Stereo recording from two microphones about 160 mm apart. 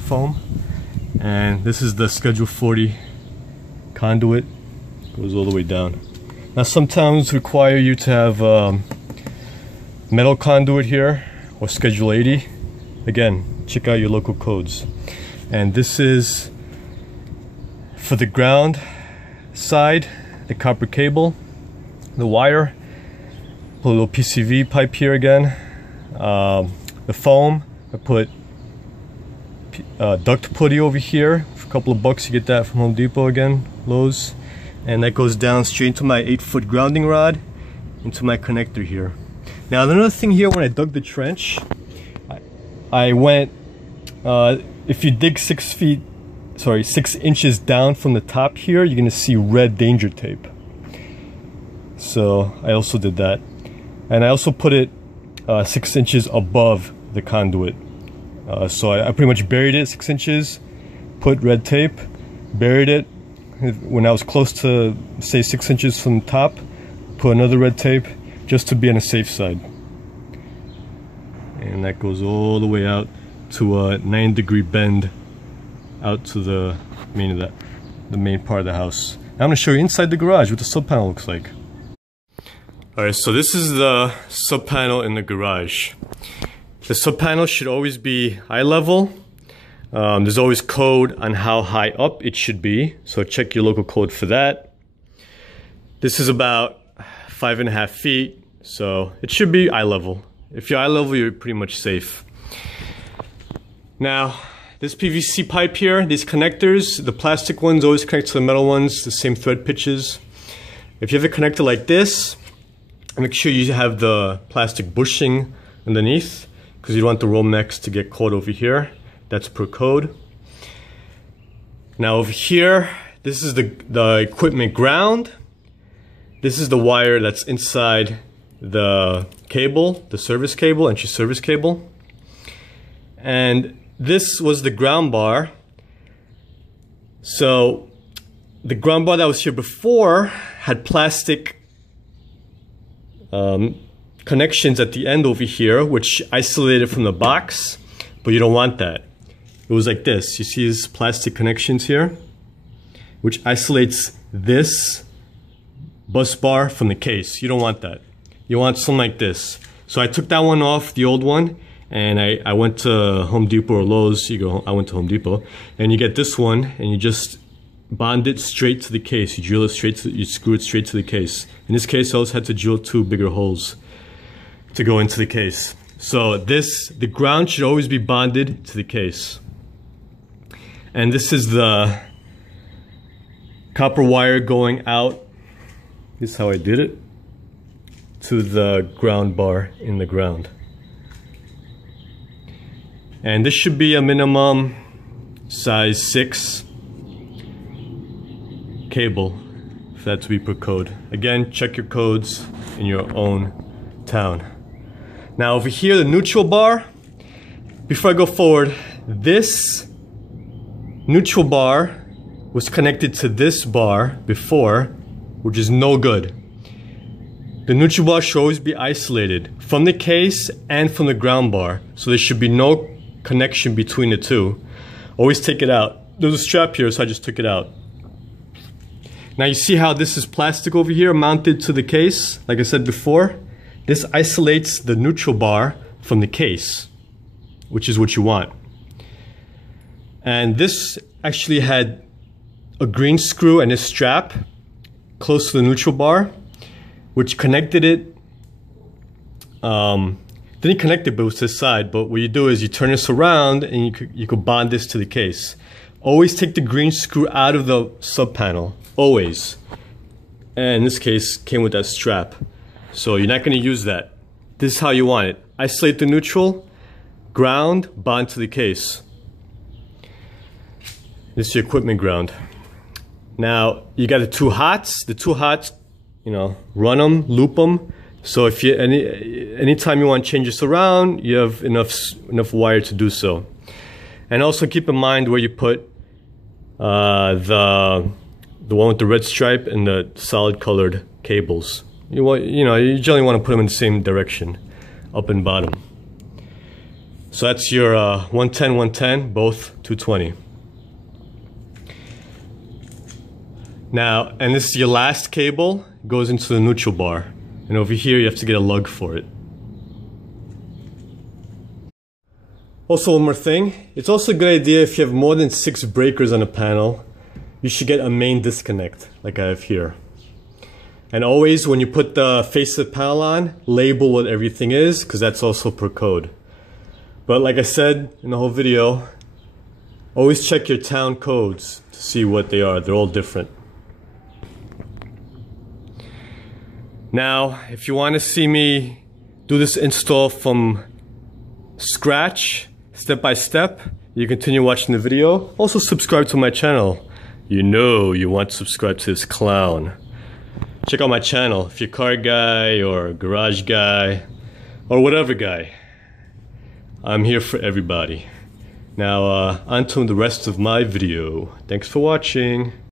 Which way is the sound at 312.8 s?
10° right (ahead or behind).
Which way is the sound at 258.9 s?
Centre (ahead or behind).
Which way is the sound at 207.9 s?
5° right (ahead or behind).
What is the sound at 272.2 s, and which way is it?
Speech, centre (ahead or behind).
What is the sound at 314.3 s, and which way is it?
A man's voice, 10° right (ahead or behind).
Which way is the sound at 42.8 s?
5° right (ahead or behind).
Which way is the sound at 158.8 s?
5° right (ahead or behind).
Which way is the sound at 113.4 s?
5° right (ahead or behind).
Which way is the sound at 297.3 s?
5° right (ahead or behind).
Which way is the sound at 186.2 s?
20° right (ahead or behind).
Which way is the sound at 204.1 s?
5° left (ahead or behind).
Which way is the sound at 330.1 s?
10° right (ahead or behind).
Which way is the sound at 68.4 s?
10° right (ahead or behind).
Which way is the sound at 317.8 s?
50° right (ahead or behind).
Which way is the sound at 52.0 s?
10° right (ahead or behind).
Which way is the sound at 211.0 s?
5° right (ahead or behind).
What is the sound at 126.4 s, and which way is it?
Speech, 5° right (ahead or behind).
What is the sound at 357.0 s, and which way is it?
Speech, 5° right (ahead or behind).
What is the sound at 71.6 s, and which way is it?
Speech, centre (ahead or behind).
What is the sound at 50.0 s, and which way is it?
Speech, 65° right (ahead or behind).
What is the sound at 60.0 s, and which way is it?
Speech, 10° right (ahead or behind).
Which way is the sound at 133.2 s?
5° right (ahead or behind).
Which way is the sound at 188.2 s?
15° right (ahead or behind).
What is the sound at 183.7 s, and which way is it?
Speech, 5° right (ahead or behind).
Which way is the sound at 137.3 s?
5° right (ahead or behind).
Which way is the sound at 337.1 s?
Centre (ahead or behind).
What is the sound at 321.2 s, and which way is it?
Speech, 10° right (ahead or behind).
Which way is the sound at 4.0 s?
5° right (ahead or behind).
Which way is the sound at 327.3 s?
10° right (ahead or behind).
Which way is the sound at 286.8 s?
Centre (ahead or behind).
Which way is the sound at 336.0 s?
5° left (ahead or behind).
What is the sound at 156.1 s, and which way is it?
Speech, 5° right (ahead or behind).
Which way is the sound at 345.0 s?
25° left (ahead or behind).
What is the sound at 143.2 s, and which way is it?
A man's voice, centre (ahead or behind).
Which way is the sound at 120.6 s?
Centre (ahead or behind).